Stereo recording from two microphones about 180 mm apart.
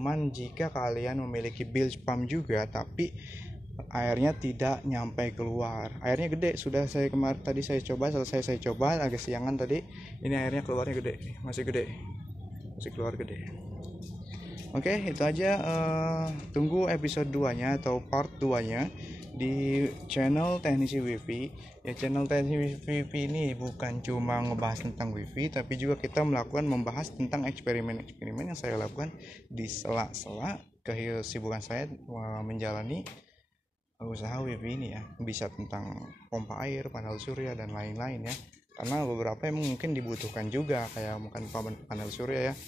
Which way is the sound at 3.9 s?
10° right (ahead or behind).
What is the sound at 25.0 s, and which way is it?
Speech, 25° right (ahead or behind).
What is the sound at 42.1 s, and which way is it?
A man's voice, 5° right (ahead or behind).